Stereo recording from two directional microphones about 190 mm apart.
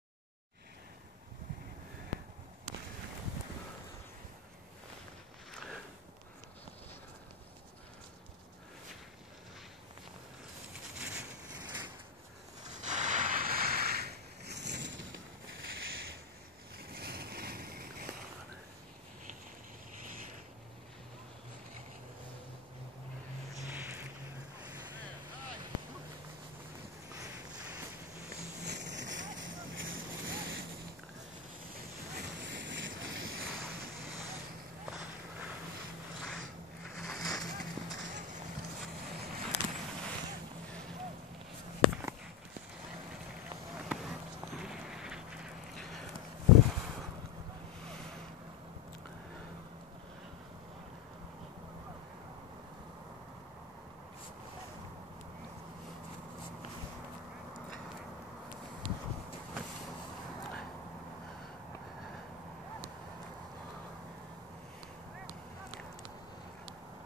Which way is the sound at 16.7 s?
55° right (ahead or behind).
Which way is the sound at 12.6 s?
40° right (ahead or behind).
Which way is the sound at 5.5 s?
5° left (ahead or behind).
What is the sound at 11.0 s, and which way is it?
Vehicle, 5° right (ahead or behind).